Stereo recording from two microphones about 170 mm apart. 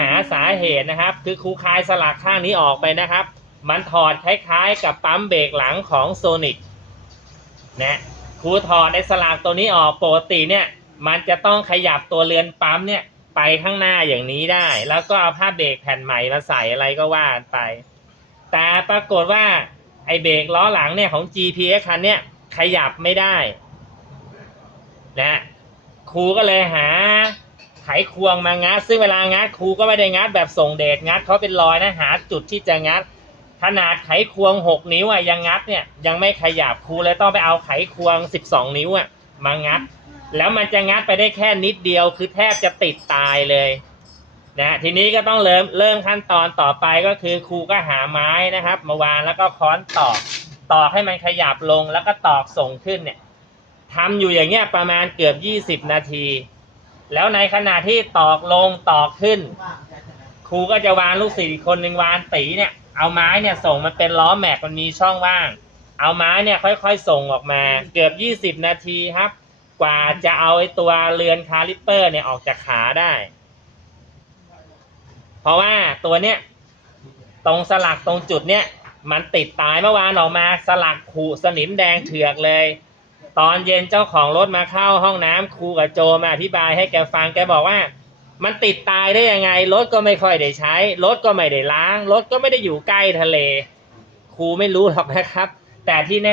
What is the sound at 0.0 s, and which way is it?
Speech, 35° right (ahead or behind).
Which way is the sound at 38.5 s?
35° right (ahead or behind).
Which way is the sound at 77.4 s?
30° right (ahead or behind).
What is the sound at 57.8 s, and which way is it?
Speech, 30° right (ahead or behind).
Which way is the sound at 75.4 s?
35° right (ahead or behind).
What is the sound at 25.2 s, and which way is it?
Speech, 35° right (ahead or behind).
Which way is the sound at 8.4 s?
35° right (ahead or behind).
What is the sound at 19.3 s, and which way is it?
Speech, 35° right (ahead or behind).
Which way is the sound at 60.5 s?
30° right (ahead or behind).